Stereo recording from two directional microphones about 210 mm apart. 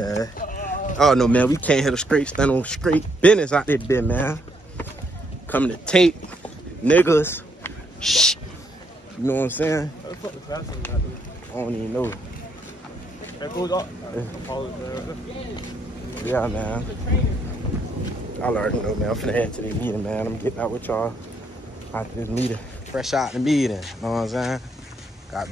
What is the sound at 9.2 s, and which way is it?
Speech, 10° left (ahead or behind).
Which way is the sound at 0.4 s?
40° left (ahead or behind).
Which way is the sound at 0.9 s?
Centre (ahead or behind).